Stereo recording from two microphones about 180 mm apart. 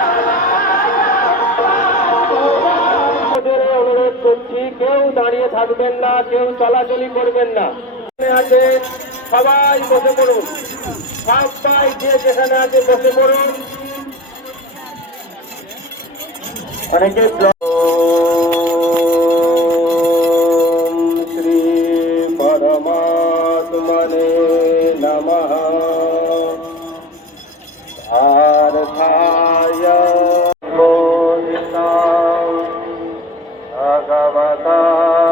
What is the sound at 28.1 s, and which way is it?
Music, 50° left (ahead or behind).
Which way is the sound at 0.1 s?
45° left (ahead or behind).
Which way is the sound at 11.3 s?
50° left (ahead or behind).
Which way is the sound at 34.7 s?
5° left (ahead or behind).